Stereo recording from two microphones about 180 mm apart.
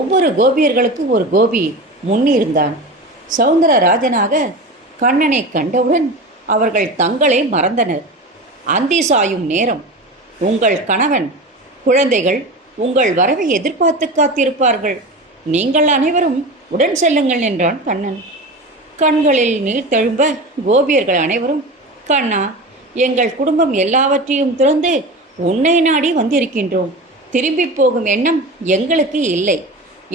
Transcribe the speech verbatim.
ஒவ்வொரு கோபியர்களுக்கும் ஒரு கோபி முன்னிருந்தான். சௌந்தரராஜனாக கண்ணனை கண்டவுடன் அவர்கள் தங்களை மறந்தனர். அந்தி சாயும் நேரம். உங்கள் கணவன் குழந்தைகள் உங்கள் வரவை எதிர்பார்த்து காத்திருப்பார்கள். நீங்கள் அனைவரும் உடன் செல்லுங்கள் என்றான் கண்ணன். கண்களில் நீர் தழும்ப கோபியர்கள் அனைவரும், கண்ணா, எங்கள் குடும்பம் எல்லாவற்றையும் துறந்து உன்னை நாடி வந்திருக்கின்றோம். திரும்பி போகும் எண்ணம் எங்களுக்கு இல்லை.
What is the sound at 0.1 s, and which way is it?
A woman's voice, 50° right (ahead or behind).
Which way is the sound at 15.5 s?
45° right (ahead or behind).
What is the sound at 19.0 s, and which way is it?
A woman's voice, 40° right (ahead or behind).